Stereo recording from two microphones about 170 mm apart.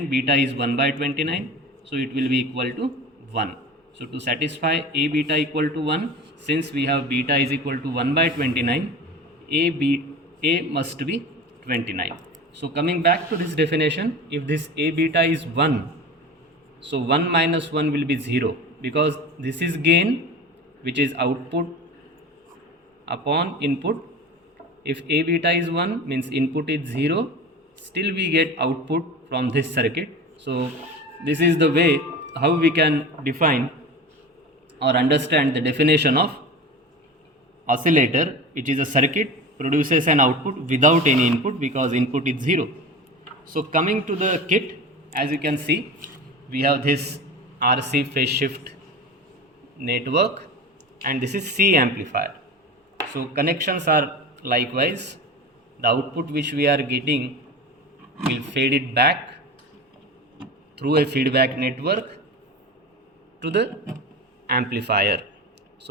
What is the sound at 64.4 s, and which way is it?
A man's voice, 70° right (ahead or behind).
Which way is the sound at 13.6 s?
90° right.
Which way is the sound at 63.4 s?
90° right.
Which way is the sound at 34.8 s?
80° right.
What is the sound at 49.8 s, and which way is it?
A man's voice, 70° right (ahead or behind).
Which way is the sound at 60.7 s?
75° right (ahead or behind).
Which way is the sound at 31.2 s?
90° right.